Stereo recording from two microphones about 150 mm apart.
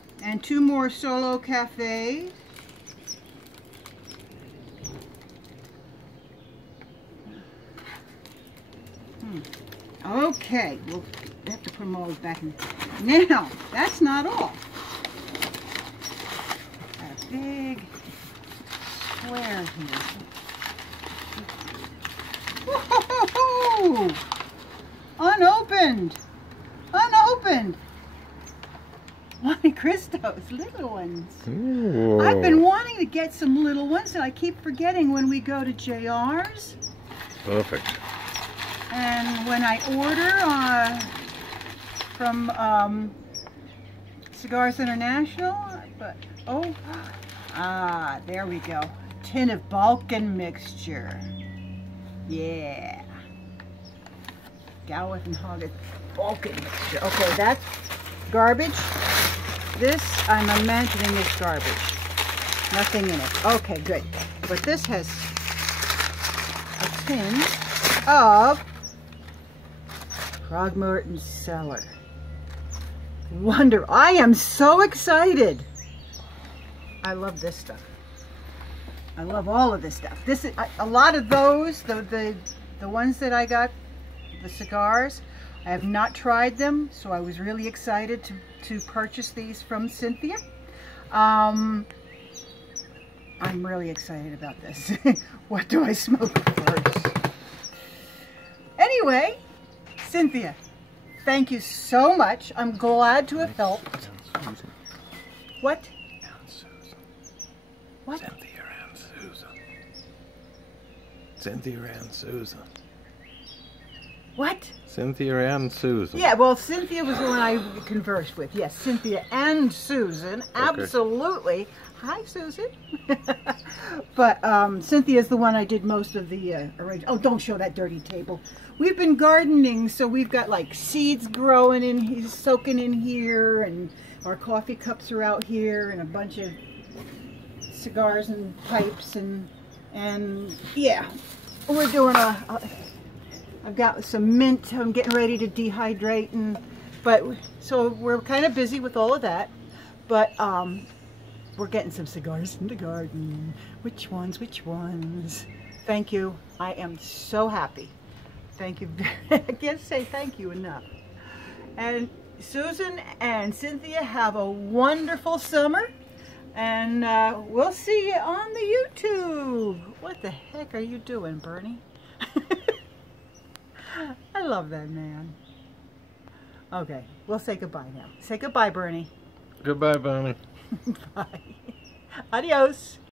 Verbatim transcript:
And two more Solo Cafes. Hmm. Okay, we'll have to put them all back in. Now, that's not all. Got a big square here. Whoa! Unopened! Unopened! Monte Cristos, little ones. Ooh. I've been wanting to get some little ones, and I keep forgetting when we go to J R's. Perfect. And when I order uh, from um, Cigars International, but oh, ah, there we go. Tin of Balkan mixture. Yeah. Gowith and Hoggett Balkan mixture. Okay, that's garbage. This, I'm imagining, is garbage. Nothing in it. Okay, good. But this has a tin of Throgmorton Cellar. Wonder. I am so excited. I love this stuff. I love all of this stuff. This is, a lot of those, the, the, the ones that I got, the cigars, I have not tried them, so I was really excited to, to purchase these from Cynthia. Um, I'm really excited about this. What do I smoke first? Anyway, Cynthia, thank you so much. I'm glad to have helped. What? Aunt Susan. What? Cynthia and Susan. Cynthia and Susan. What? Cynthia and Susan. Yeah, well, Cynthia was the one I conversed with. Yes, Cynthia and Susan. Absolutely. Okay. Hi, Susan. But um, Cynthia's the one I did most of the uh, arrangement. Oh, don't show that dirty table. We've been gardening, so we've got like seeds growing in, he's soaking in here, and our coffee cups are out here, and a bunch of cigars and pipes, and and yeah, we're doing a. a I've got some mint I'm getting ready to dehydrate, and but so we're kind of busy with all of that, but um, we're getting some cigars in the garden. Which ones, which ones? Thank you. I am so happy. Thank you. I can't say thank you enough. And Susan and Cynthia, have a wonderful summer, and uh, we'll see you on the YouTube. What the heck are you doing, Bernie? I love that man. Okay, we'll say goodbye now. Say goodbye, Bernie. Goodbye, Bernie. Bye. Adios.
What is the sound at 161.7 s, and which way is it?
A woman's voice, centre (ahead or behind).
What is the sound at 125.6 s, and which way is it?
Speech, 40° right (ahead or behind).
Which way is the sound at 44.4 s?
5° left (ahead or behind).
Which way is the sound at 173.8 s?
5° left (ahead or behind).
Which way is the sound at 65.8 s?
5° right (ahead or behind).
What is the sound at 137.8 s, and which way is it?
Speech, 45° right (ahead or behind).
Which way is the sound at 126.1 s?
55° right (ahead or behind).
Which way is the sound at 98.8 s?
5° left (ahead or behind).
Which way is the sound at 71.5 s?
10° right (ahead or behind).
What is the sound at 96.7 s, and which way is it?
Computer keyboard, 10° left (ahead or behind).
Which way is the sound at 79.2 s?
10° left (ahead or behind).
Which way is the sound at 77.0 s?
Centre (ahead or behind).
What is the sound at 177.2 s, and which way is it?
A woman's voice, 20° left (ahead or behind).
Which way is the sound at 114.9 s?
15° right (ahead or behind).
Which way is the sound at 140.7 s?
40° right (ahead or behind).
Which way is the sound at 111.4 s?
15° right (ahead or behind).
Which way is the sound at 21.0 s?
5° left (ahead or behind).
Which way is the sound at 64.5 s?
5° right (ahead or behind).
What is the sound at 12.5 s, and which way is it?
Speech, 10° left (ahead or behind).